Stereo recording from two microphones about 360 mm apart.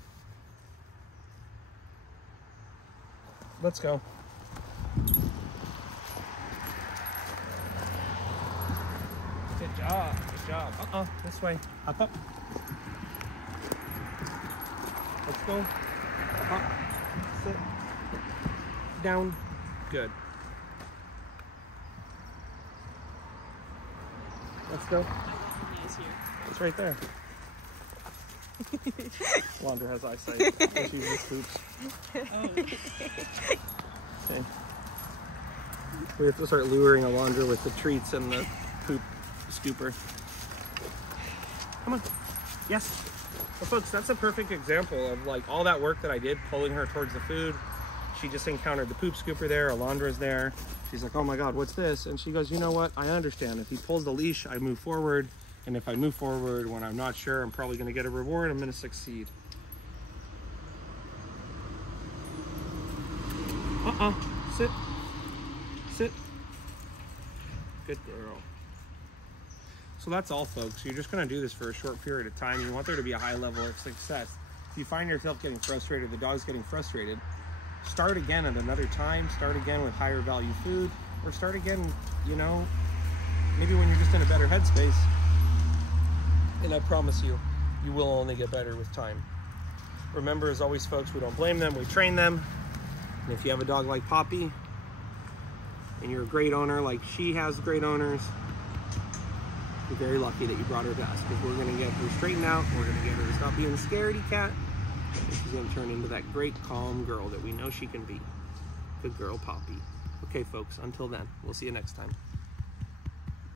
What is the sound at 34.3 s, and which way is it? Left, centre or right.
Speech, centre.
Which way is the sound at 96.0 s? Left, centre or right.
Centre.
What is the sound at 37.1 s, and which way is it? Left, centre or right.
Speech, right.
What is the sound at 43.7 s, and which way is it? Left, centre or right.
Speech, centre.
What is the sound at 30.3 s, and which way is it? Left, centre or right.
Speech, centre.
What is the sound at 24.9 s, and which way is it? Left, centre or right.
Speech, centre.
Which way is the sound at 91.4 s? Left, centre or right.
Centre.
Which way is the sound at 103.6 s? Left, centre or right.
Left.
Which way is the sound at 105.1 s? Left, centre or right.
Centre.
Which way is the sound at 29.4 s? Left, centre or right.
Right.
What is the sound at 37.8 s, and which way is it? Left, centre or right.
Speech, centre.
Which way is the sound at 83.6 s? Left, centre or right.
Left.